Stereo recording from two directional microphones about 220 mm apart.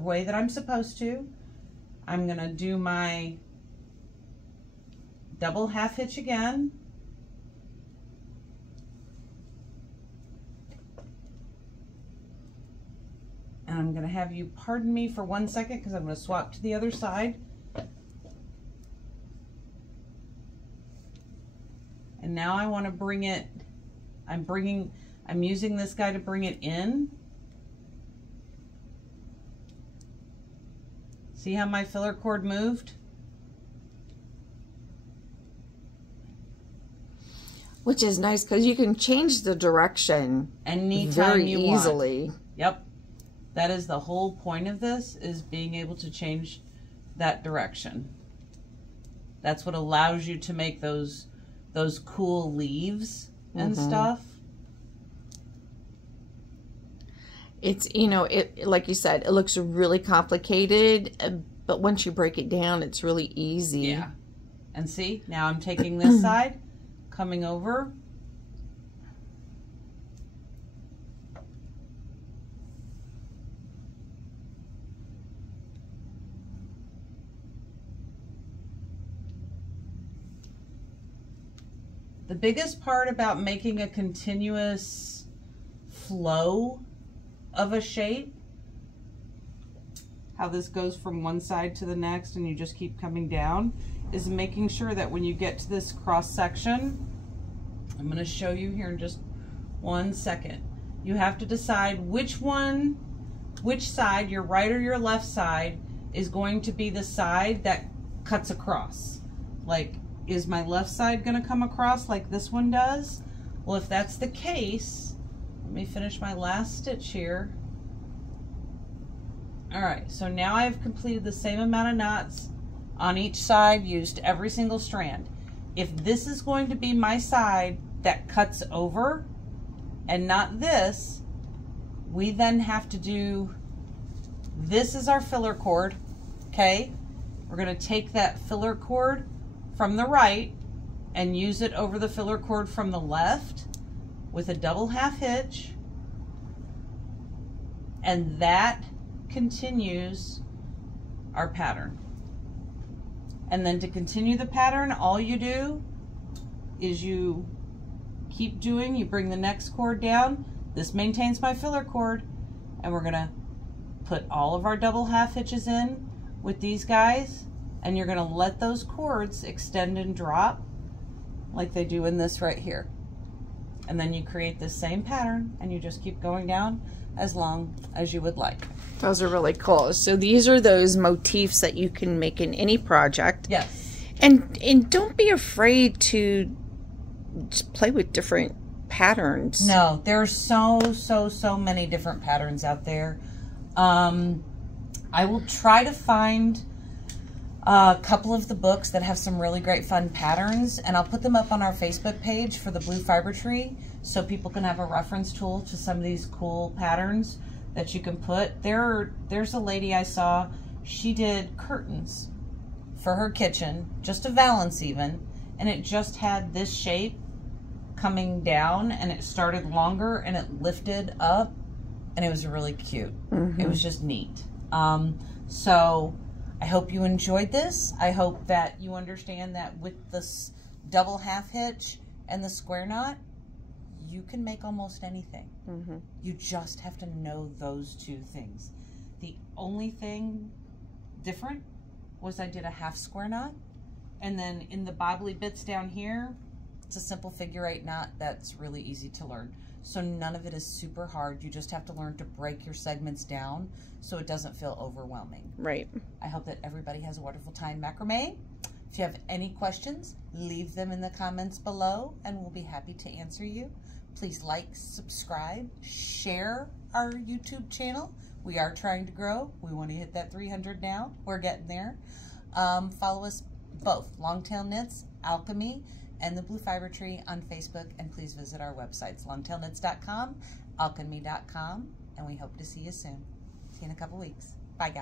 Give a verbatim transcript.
the way that I'm supposed to. I'm going to do my double half hitch again. And I'm going to have you pardon me for one second because I'm going to swap to the other side. And now I want to bring it, I'm bringing, I'm using this guy to bring it in. See how my filler cord moved? Which is nice because you can change the direction anytime very you easily. Want. Yep. That is the whole point of this, is being able to change that direction. That's what allows you to make those those cool leaves and mm-hmm. stuff. It's, you know, it like you said, it looks really complicated, but once you break it down, it's really easy. Yeah. And see, now I'm taking this side, coming over. The biggest part about making a continuous flow of a shape, how this goes from one side to the next and you just keep coming down, is making sure that when you get to this cross section, I'm going to show you here in just one second, you have to decide which one, which side, your right or your left side, is going to be the side that cuts across. Like, is my left side going to come across like this one does? Well, if that's the case, let me finish my last stitch here. All right, so now I've completed the same amount of knots on each side, used every single strand. If this is going to be my side that cuts over and not this, we then have to do, this is our filler cord, okay? We're going to take that filler cord from the right and use it over the filler cord from the left with a double half hitch, and that continues our pattern. And then to continue the pattern, all you do is you keep doing, you bring the next cord down, this maintains my filler cord, and we're gonna put all of our double half hitches in with these guys, and you're gonna let those cords extend and drop like they do in this right here. And then you create this same pattern and you just keep going down as long as you would like. Those are really cool. So these are those motifs that you can make in any project. Yes. And and don't be afraid to just play with different patterns. No, there's so, so, so many different patterns out there. Um, I will try to find a couple of the books that have some really great fun patterns, and I'll put them up on our Facebook page for the Blue Fiber Tree so people can have a reference tool to some of these cool patterns that you can put. There, there's a lady I saw, she did curtains for her kitchen, just a valance even, and it just had this shape coming down, and it started longer and it lifted up, and it was really cute. Mm-hmm. It was just neat. Um, so I hope you enjoyed this. I hope that you understand that with this double half hitch and the square knot, you can make almost anything. Mm-hmm. You just have to know those two things. The only thing different was I did a half square knot, and then in the bobbly bits down here, it's a simple figure eight knot that's really easy to learn. So none of it is super hard. You just have to learn to break your segments down so it doesn't feel overwhelming. Right. I hope that everybody has a wonderful time macrame. If you have any questions, leave them in the comments below and we'll be happy to answer you. Please like, subscribe, share our YouTube channel. We are trying to grow. We want to hit that three hundred now. We're getting there. Um, follow us both, Longtail Knits, Alchemy, and the Blue Fiber Tree on Facebook, and please visit our websites, longtail knits dot com, alchemy dot com, and we hope to see you soon. See you in a couple weeks. Bye, guys.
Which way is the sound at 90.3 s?
10° right (ahead or behind).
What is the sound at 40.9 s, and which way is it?
A woman's voice, 15° left (ahead or behind).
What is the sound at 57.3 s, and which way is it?
A woman's voice, 20° left (ahead or behind).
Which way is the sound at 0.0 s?
10° left (ahead or behind).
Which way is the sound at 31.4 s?
Centre (ahead or behind).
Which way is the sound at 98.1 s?
Centre (ahead or behind).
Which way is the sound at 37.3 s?
20° left (ahead or behind).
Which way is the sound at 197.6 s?
10° left (ahead or behind).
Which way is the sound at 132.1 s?
5° right (ahead or behind).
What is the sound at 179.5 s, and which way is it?
A woman's voice, 15° right (ahead or behind).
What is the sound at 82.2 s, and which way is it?
A woman's voice, centre (ahead or behind).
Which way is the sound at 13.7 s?
5° left (ahead or behind).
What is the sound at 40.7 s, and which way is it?
Speech, centre (ahead or behind).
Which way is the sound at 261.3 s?
15° left (ahead or behind).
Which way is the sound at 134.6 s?
5° right (ahead or behind).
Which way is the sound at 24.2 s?
5° right (ahead or behind).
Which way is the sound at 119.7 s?
Centre (ahead or behind).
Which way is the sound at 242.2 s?
5° left (ahead or behind).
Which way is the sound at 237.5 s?
10° left (ahead or behind).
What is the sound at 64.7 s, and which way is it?
Speech, centre (ahead or behind).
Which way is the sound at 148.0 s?
Centre (ahead or behind).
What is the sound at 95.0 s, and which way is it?
A woman's voice, 10° right (ahead or behind).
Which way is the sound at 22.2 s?
Centre (ahead or behind).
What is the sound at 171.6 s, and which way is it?
A woman's voice, 10° right (ahead or behind).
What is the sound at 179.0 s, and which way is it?
Speech, 10° left (ahead or behind).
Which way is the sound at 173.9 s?
5° right (ahead or behind).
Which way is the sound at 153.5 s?
10° right (ahead or behind).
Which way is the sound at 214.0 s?
10° left (ahead or behind).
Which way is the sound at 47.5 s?
Centre (ahead or behind).